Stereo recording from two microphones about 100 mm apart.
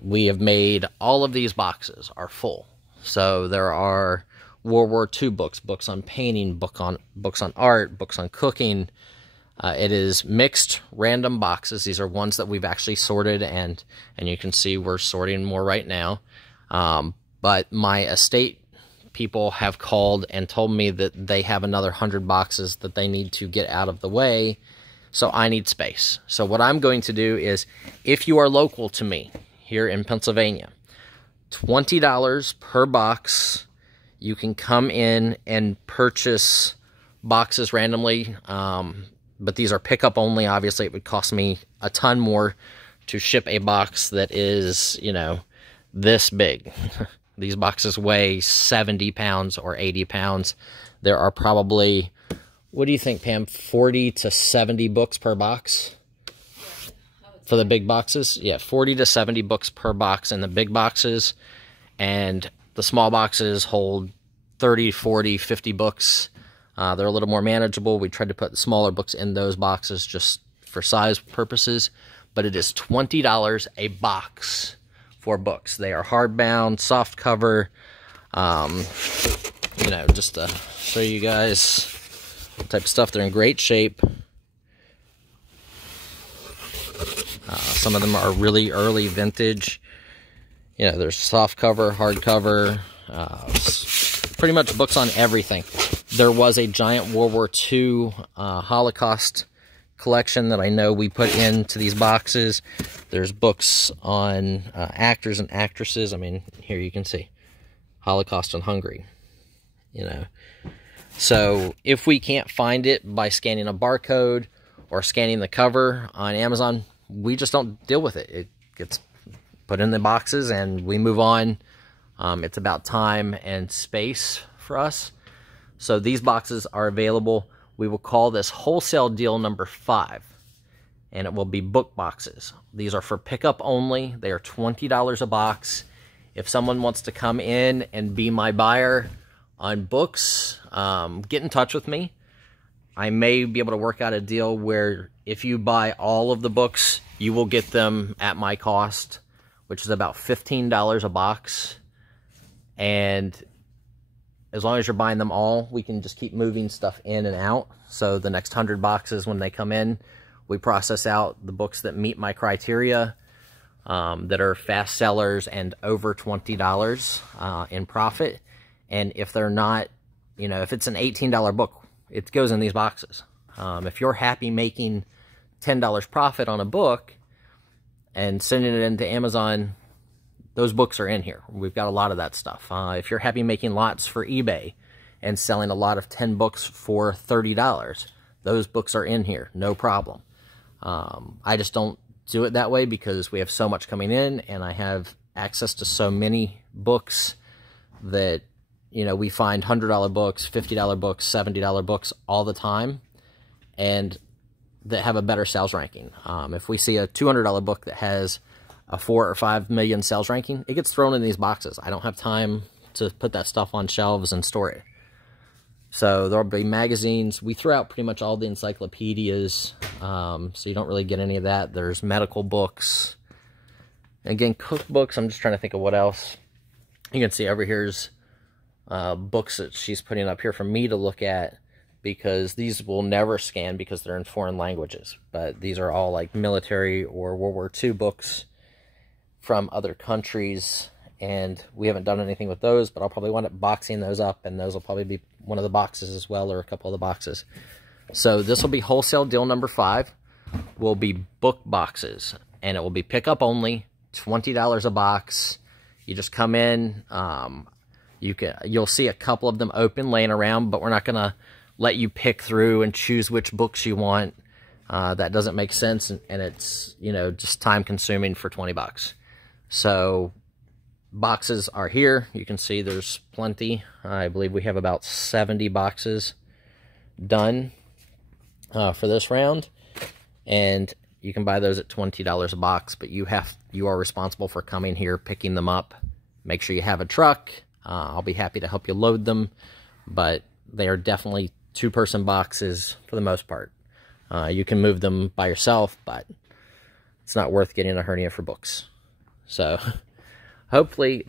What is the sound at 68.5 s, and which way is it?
Speech, 45° left (ahead or behind).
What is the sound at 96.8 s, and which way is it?
Speech, 80° left.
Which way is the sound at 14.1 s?
5° left (ahead or behind).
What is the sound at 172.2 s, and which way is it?
Speech, 15° left (ahead or behind).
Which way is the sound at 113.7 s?
25° left (ahead or behind).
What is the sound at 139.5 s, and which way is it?
Speech, 20° right (ahead or behind).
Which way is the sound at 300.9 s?
20° right (ahead or behind).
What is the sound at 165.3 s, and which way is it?
Speech, 15° left (ahead or behind).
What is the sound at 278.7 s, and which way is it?
Speech, 45° left (ahead or behind).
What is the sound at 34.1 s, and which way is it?
Speech, 40° left (ahead or behind).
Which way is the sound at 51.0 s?
55° left (ahead or behind).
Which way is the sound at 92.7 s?
60° left (ahead or behind).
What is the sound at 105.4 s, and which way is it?
Speech, 25° left (ahead or behind).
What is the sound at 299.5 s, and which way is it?
Speech, 80° left.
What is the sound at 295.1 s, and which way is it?
Speech, 60° left (ahead or behind).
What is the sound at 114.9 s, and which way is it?
Speech, 25° left (ahead or behind).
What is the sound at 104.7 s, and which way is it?
Speech, 40° left (ahead or behind).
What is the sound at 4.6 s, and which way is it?
Speech, 50° left (ahead or behind).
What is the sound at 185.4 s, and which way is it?
Speech, 30° left (ahead or behind).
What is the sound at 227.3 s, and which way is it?
Speech, 15° left (ahead or behind).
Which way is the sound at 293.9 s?
40° left (ahead or behind).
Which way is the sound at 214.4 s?
30° left (ahead or behind).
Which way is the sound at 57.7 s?
90° left.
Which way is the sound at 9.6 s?
55° left (ahead or behind).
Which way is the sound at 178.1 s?
30° left (ahead or behind).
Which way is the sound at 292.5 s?
25° left (ahead or behind).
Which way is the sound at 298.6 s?
40° left (ahead or behind).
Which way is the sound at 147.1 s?
5° right (ahead or behind).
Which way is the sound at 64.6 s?
30° left (ahead or behind).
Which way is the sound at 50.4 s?
35° left (ahead or behind).